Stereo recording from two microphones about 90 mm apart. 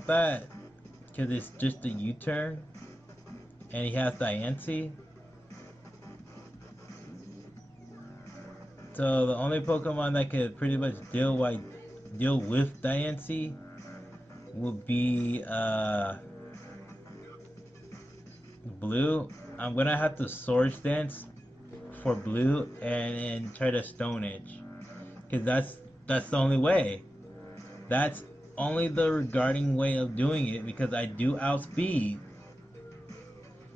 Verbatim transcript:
bet, because it's just a U-turn, and he has Diancie. So the only Pokemon that could pretty much deal like deal with Diancie would be uh, Blue. I'm gonna have to Swords Dance for Blue and, and try to Stone Edge, because that's that's the only way. That's only the regarding way of doing it, because I do outspeed.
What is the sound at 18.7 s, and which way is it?
A man's voice, 20° left (ahead or behind).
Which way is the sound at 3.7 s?
20° left (ahead or behind).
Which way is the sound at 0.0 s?
20° left (ahead or behind).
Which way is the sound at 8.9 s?
20° left (ahead or behind).